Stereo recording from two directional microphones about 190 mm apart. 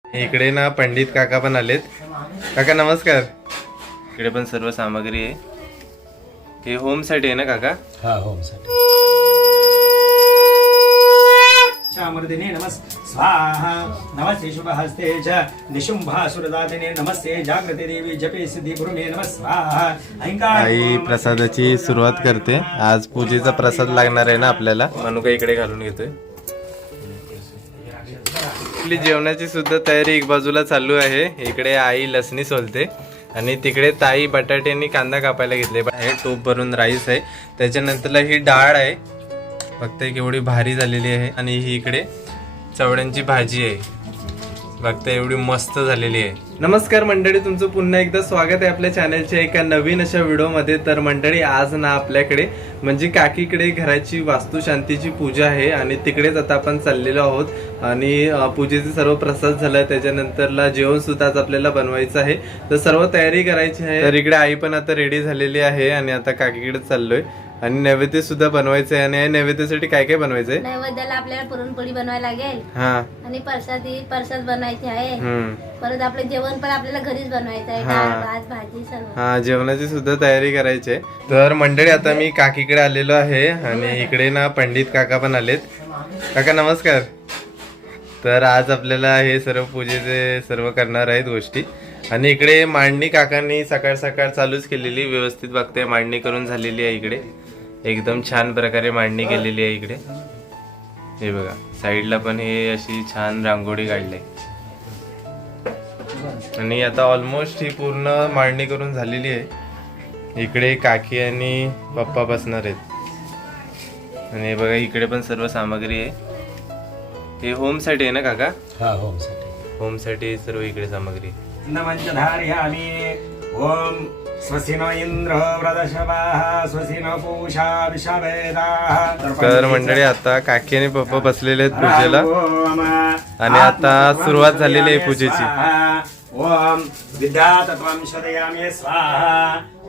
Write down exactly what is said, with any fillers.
इकडे ना पंडित काका पण आलेत. काका नमस्कार. इकडे पण सर्व सामग्री आहे. हे होम साठी आहे ना काका? हा होम साठी. चामर्दिने नमस् स्वाहा नमस्ते शुभहस्ते च निशुंभासुरदातिने नमस्ते जागृते देवी जपे सिद्धि गुरुमे नमः स्वाहा. आई प्रसादाची सुरुवात करते. आज पूजेचा प्रसाद लागणार आहे ना आपल्याला. मनुका इकडे घालून घेतोय. आपली जेवणाची सुद्धा तयारी एक बाजूला चालू आहे. इकडे आई लसणी सोलते आणि तिकडे ताई बटाटे आणि कांदा कापायला घेतले. हे टोप भरून राईस आहे. त्याच्यानंतरला ही डाळ आहे. बघताय केवढी भारी झालेली आहे. आणि ही इकडे चवड्यांची भाजी आहे. बघताय एवढी मस्त झालेली आहे. नमस्कार मंडळी, तुमचं पुन्हा एकदा स्वागत आहे आपल्या चॅनलच्या एका नवीन अशा व्हिडिओमध्ये. तर मंडळी आज ना आपल्याकडे म्हणजे काकीकडे घराची वास्तुशांतीची पूजा आहे आणि तिकडेच आता आपण चाललेलो आहोत. आणि पूजेचे सर्व प्रसाद झाला. त्याच्यानंतरला जेवण सुद्धा आज आपल्याला बनवायचं आहे. तर सर्व तयारी करायची आहे. तर इकडे आई पण आता रेडी झालेली आहे आणि आता काकीकडे चाललोय. आणि नैवेद्य सुद्धा बनवायचं आहे. आणि नैवेद्यासाठी काय काय बनवायचंय? नैवेद्याला आपल्याला पुरणपोळी बनवायला लागेल. हा आणि प्रसादी प्रसाद बनवायचे आहे. परत आपलं जेवण पण आपल्याला घरीच बनवायचं आहे. डाळ भात भाजी सर्व. हा जेवणाची सुद्धा तयारी करायची आहे. तर मंडळी आता मी काकीकडे आलेलो आहे आणि इकडे ना पंडित काका पण आलेत. काका नमस्कार. तर आज आपल्याला हे सर्व पूजेचे सर्व करणार आहेत गोष्टी. आणि इकडे मांडणी काकांनी सकाळ सकाळ चालूच केलेली. व्यवस्थित बघते मांडणी करून झालेली आहे. इकडे एकदम छान प्रकारे मांडणी केलेली आहे. इकडे हे बघा साईडला पण हे अशी छान रांगोळी काढली. आणि आता ऑलमोस्ट ही पूर्ण मांडणी करून झालेली आहे. इकडे काकी आणि पप्पा बसणार आहेत. आणि बघा इकडे पण सर्व सामग्री आहे. हे होम साठी आहे ना काका? हा होम साठी. होम साठी सर्व इकडे सामग्री. नमंचधारयामि ओम स्वस्ति नो इंद्र वृधशवाः स्वस्ति नो पूषा विश्ववेदाः. तर मंडळी आता काकी आणि पप्पा बसलेले आहेत पूजेला आणि आता सुरुवात झालेली आहे पूजेची. ओम विद्यातत्वं शोधयामि स्वाहा.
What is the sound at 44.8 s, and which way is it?
Speech, centre (ahead or behind).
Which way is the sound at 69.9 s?
Centre (ahead or behind).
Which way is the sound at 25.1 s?
5° right (ahead or behind).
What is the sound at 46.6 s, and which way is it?
Speech, 5° left (ahead or behind).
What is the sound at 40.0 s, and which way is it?
Speech, centre (ahead or behind).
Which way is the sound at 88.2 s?
5° left (ahead or behind).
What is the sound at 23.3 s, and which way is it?
A man's voice, 20° left (ahead or behind).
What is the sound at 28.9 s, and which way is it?
Speech, 5° left (ahead or behind).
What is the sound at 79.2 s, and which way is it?
Speech, centre (ahead or behind).